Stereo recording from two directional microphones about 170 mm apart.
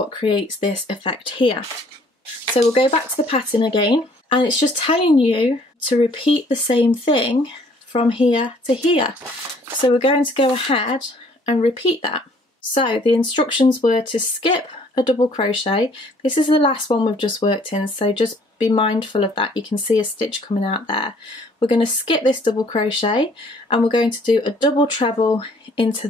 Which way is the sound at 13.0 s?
30° left (ahead or behind).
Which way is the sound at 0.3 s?
30° left (ahead or behind).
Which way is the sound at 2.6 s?
35° left (ahead or behind).